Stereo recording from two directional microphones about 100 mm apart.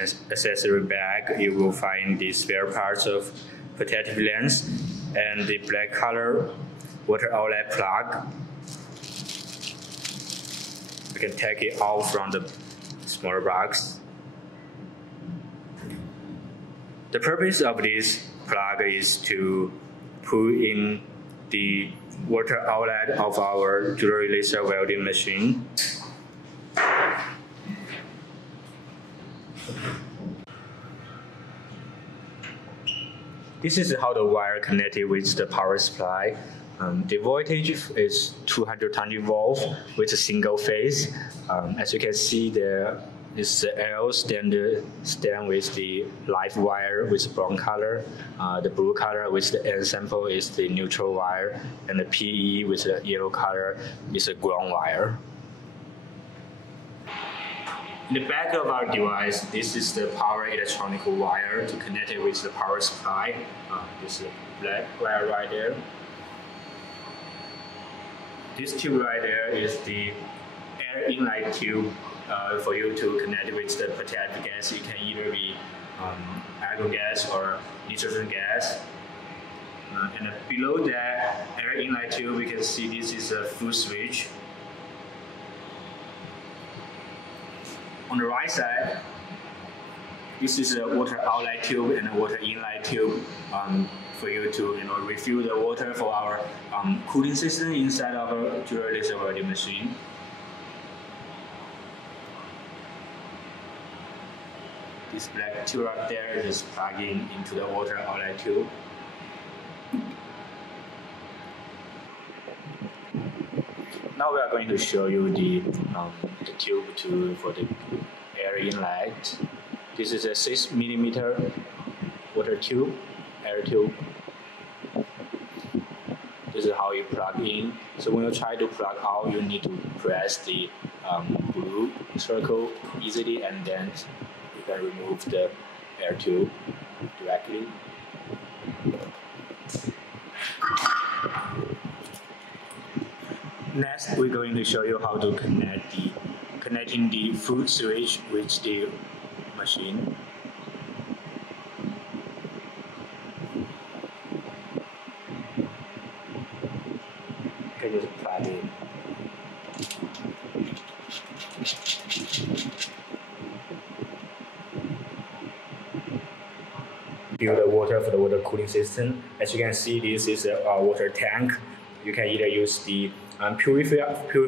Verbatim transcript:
accessory bag, you will find the spare parts of protective lens and the black color water outlet plug. You can take it out from the smaller box. The purpose of this plug is to pull in the water outlet of our jewelry laser welding machine. This is how the wire connected with the power supply. Um, the voltage is two hundred twenty volts with a single phase. Um, as you can see, there is the L standard stand with the live wire with brown color. Uh, the blue color with the N sample is the neutral wire, and the P E with the yellow color is a ground wire. In the back of our device, this is the power electronic wire to connect it with the power supply. Uh, this is a black wire right there. This tube right there is the air inlet tube uh, for you to connect with the protective gas. It can either be um, argon gas or nitrogen gas. Uh, and uh, below that air inlet tube, we can see this is a full switch. On the right side, this is a water outlet tube and a water inlet tube um, for you to you know, refill the water for our um, cooling system inside of our jewelry laser welding machine. This black tube right there is plugging into the water outlet tube. Now we are going to show you the, um, the tube to, for the air inlet. This is a six millimeter water tube, air tube. This is how you plug in. So when you try to plug out, you need to press the um, blue circle easily, and then you can remove the air tube directly. Next, we're going to show you how to connect the connecting the full switch with the machine. You can just plug in. Fill the water for the water cooling system. As you can see, this is a, a water tank. You can either use the um, purifier, purifier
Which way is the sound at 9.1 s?
Centre (ahead or behind).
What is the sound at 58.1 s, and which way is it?
A man's voice, 5° left (ahead or behind).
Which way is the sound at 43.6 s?
45° left (ahead or behind).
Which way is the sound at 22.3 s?
25° right (ahead or behind).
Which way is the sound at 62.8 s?
5° left (ahead or behind).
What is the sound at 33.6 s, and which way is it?
Speech, 20° left (ahead or behind).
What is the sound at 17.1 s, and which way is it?
A man's voice, 25° right (ahead or behind).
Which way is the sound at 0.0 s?
25° right (ahead or behind).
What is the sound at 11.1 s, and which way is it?
A man's voice, 25° right (ahead or behind).